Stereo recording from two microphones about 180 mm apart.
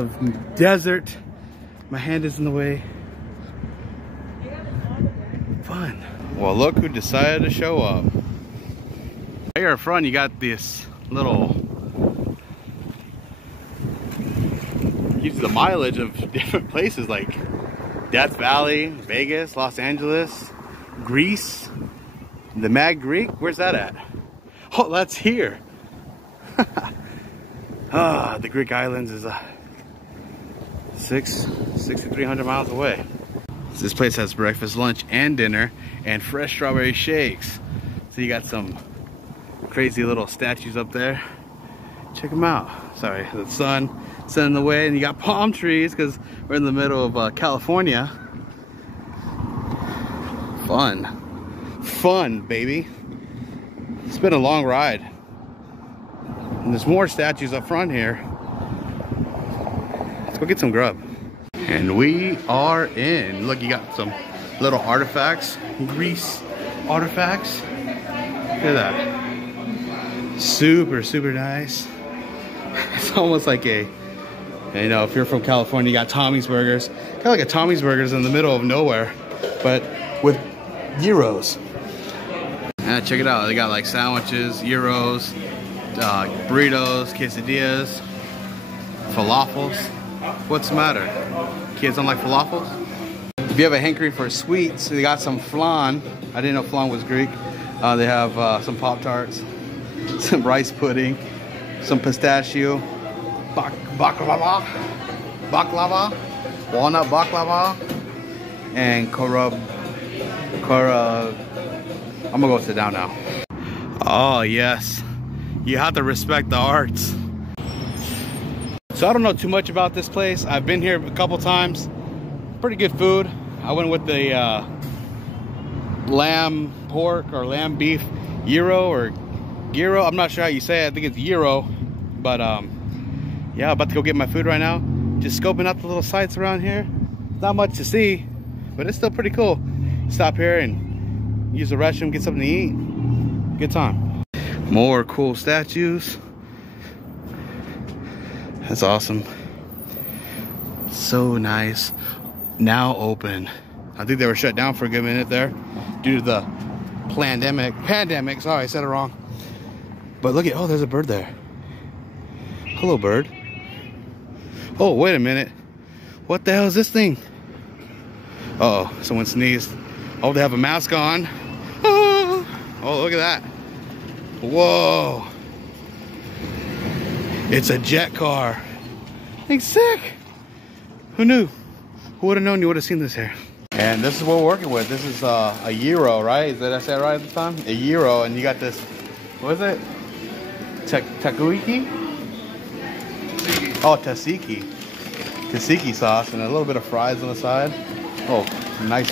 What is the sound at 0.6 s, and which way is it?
Speech, 10° left (ahead or behind).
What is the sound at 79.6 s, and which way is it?
Music, 10° right (ahead or behind).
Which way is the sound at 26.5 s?
15° right (ahead or behind).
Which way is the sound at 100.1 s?
5° right (ahead or behind).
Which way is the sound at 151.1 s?
20° right (ahead or behind).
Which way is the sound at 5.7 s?
5° right (ahead or behind).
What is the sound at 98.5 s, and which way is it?
Speech, 15° left (ahead or behind).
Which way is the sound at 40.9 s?
10° right (ahead or behind).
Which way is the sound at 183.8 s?
5° left (ahead or behind).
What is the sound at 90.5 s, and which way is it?
Speech, 10° left (ahead or behind).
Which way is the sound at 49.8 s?
20° right (ahead or behind).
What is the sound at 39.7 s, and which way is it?
Speech, 10° left (ahead or behind).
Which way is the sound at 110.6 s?
10° right (ahead or behind).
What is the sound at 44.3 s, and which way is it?
Speech, 10° right (ahead or behind).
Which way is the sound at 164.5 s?
10° right (ahead or behind).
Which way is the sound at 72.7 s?
15° right (ahead or behind).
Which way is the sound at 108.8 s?
10° right (ahead or behind).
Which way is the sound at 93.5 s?
Centre (ahead or behind).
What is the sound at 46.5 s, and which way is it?
Speech, 15° right (ahead or behind).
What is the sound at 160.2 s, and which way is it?
Speech, centre (ahead or behind).